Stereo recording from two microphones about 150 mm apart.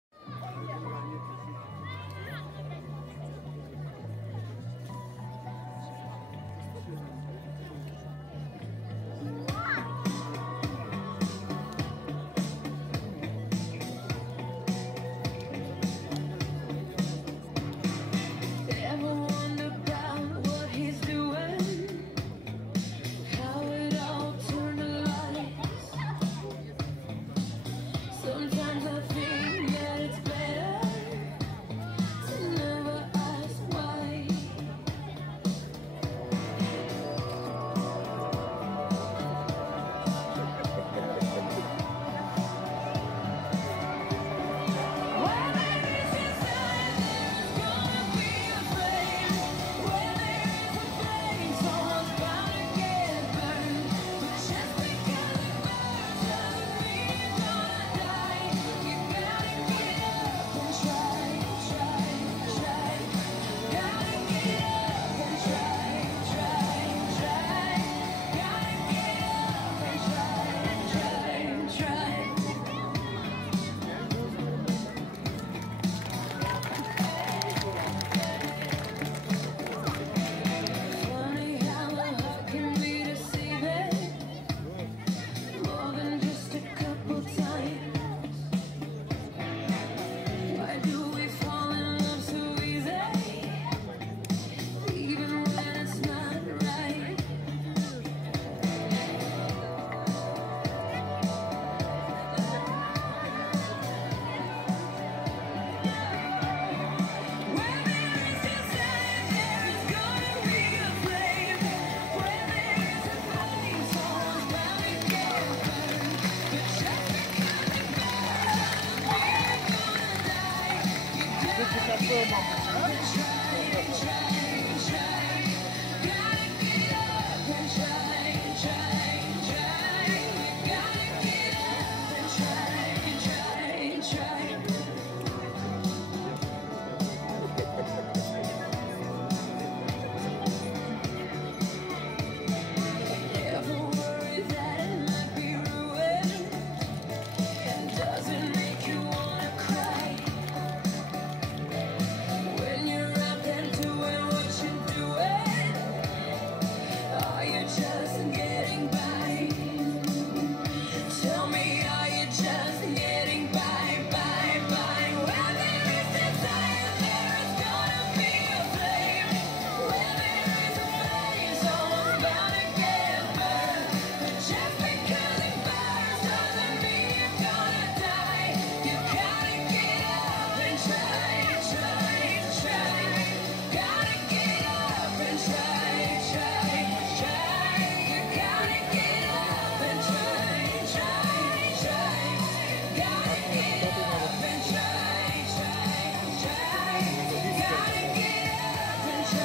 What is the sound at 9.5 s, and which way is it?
Music, 20° right (ahead or behind).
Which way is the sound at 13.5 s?
20° right (ahead or behind).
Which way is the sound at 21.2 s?
25° right (ahead or behind).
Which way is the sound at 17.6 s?
20° right (ahead or behind).